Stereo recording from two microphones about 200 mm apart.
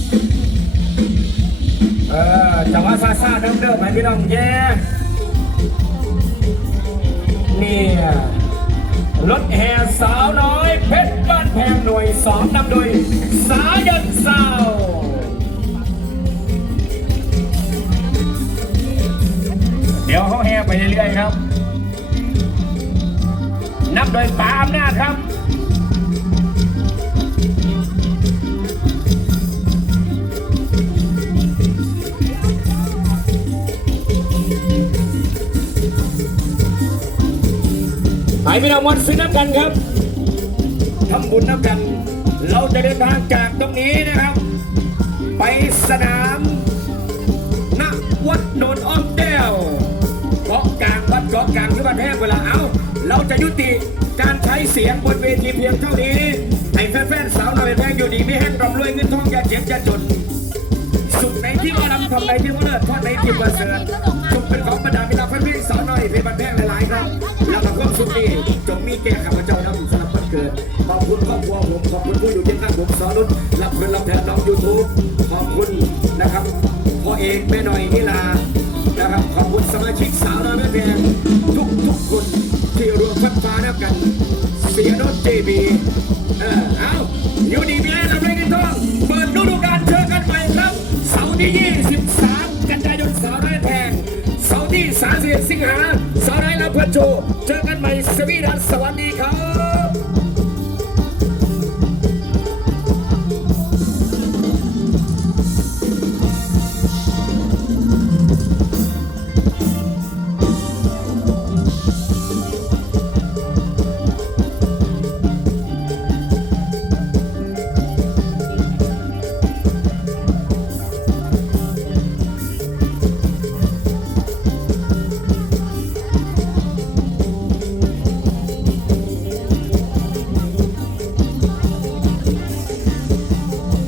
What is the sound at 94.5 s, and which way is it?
Speech, 65° right (ahead or behind).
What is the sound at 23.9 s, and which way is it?
Music, 10° left (ahead or behind).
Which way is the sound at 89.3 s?
65° right (ahead or behind).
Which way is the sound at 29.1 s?
20° left (ahead or behind).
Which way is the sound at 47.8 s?
60° right (ahead or behind).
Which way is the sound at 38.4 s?
25° right (ahead or behind).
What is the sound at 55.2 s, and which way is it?
Music, 60° right (ahead or behind).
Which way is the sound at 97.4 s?
50° right (ahead or behind).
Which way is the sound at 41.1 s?
50° right (ahead or behind).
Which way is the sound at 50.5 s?
55° right (ahead or behind).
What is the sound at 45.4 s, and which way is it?
Music, 60° right (ahead or behind).